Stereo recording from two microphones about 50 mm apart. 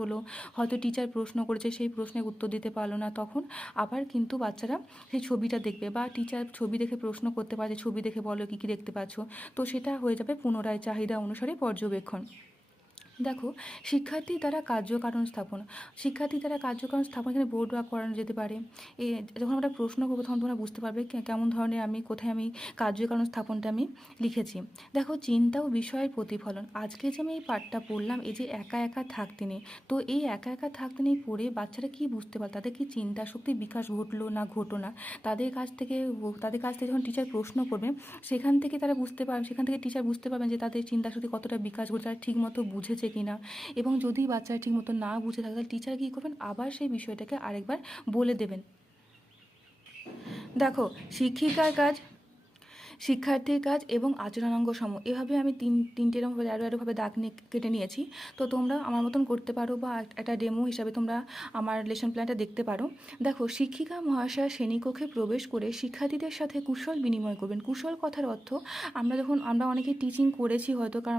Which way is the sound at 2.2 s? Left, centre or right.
Left.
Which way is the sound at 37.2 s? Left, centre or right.
Left.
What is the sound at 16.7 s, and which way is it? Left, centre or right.
Speech, left.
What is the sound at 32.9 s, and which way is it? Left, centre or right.
Speech, left.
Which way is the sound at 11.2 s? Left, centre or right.
Left.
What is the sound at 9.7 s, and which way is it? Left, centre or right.
Speech, left.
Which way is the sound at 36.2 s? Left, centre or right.
Left.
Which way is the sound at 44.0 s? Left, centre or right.
Right.